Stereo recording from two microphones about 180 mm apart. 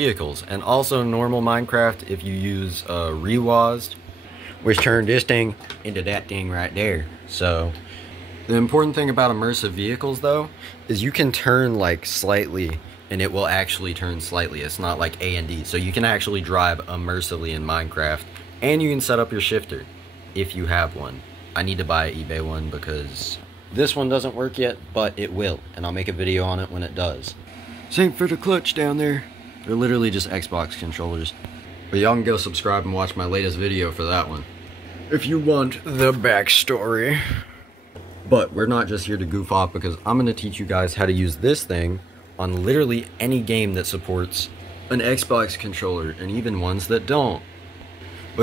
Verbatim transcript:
vehicles, and also normal Minecraft if you use uh, Rewazd, which turned this thing into that thing right there. So the important thing about immersive vehicles though is you can turn like slightly and it will actually turn slightly. It's not like A and D. So you can actually drive immersively in Minecraft, and you can set up your shifter if you have one. I need to buy an eBay one because this one doesn't work yet, but it will, and I'll make a video on it when it does. Same for the clutch down there. They're literally just Xbox controllers. But y'all can go subscribe and watch my latest video for that one, if you want the backstory. But we're not just here to goof off, because I'm going to teach you guys how to use this thing on literally any game that supports an Xbox controller, and even ones that don't.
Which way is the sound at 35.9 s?
5° left (ahead or behind).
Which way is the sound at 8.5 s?
15° right (ahead or behind).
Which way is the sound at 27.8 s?
5° right (ahead or behind).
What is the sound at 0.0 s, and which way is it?
Speech, centre (ahead or behind).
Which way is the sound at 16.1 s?
Centre (ahead or behind).